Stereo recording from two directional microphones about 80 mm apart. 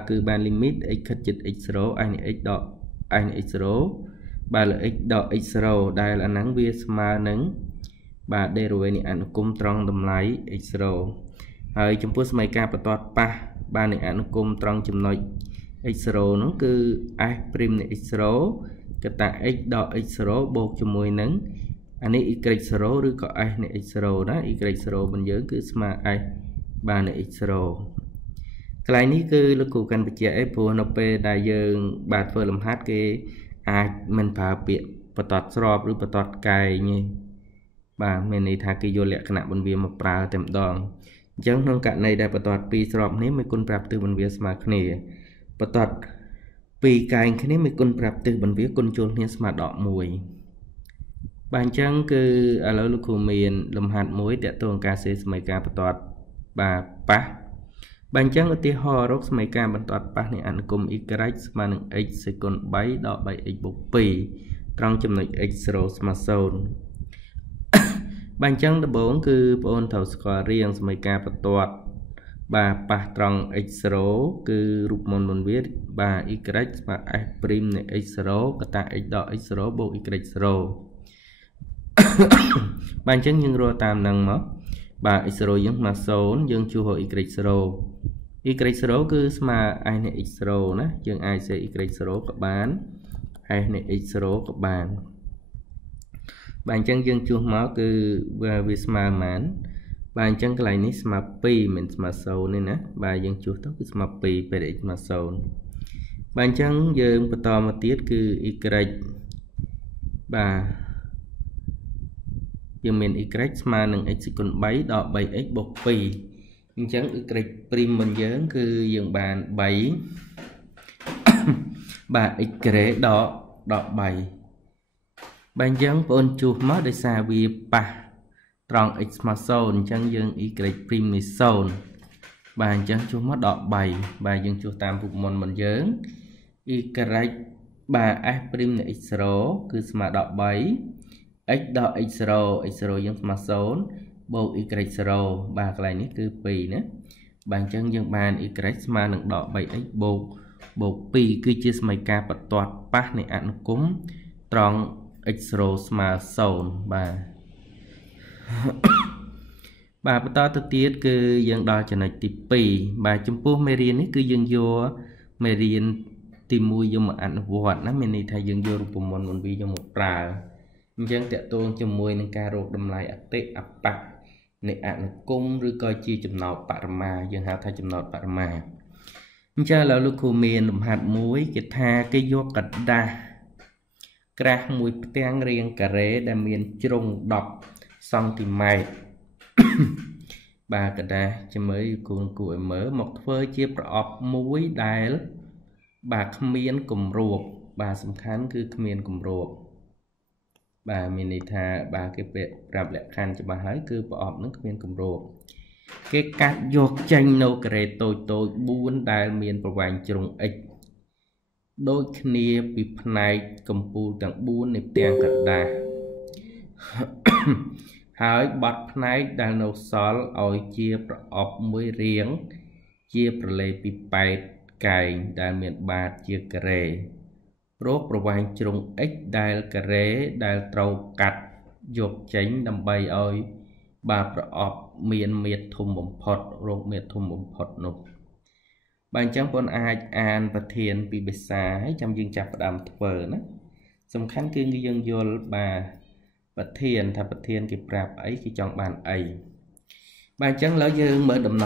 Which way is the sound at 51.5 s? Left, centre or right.
Right.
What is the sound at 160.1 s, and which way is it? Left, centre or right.
Speech, right.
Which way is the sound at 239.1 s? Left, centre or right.
Right.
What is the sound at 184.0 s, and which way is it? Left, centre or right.
Speech, right.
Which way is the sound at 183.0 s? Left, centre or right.
Right.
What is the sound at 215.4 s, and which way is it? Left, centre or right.
Speech, right.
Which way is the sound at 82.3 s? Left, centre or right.
Right.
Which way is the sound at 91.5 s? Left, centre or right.
Right.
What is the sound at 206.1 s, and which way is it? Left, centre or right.
Speech, right.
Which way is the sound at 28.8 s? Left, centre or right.
Right.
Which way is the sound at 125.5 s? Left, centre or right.
Right.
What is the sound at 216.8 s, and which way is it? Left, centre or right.
Speech, right.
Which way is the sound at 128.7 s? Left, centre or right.
Right.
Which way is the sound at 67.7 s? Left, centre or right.
Right.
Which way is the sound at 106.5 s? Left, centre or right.
Right.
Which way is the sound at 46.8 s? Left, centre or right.
Right.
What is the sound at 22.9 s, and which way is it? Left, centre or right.
Speech, right.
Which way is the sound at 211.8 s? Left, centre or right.
Right.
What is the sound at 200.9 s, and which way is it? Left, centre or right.
Speech, right.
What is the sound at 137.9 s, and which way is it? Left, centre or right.
Speech, right.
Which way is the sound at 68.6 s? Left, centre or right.
Right.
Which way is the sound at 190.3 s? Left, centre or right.
Right.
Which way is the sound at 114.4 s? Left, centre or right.
Right.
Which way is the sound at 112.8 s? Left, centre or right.
Right.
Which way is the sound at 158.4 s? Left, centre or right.
Right.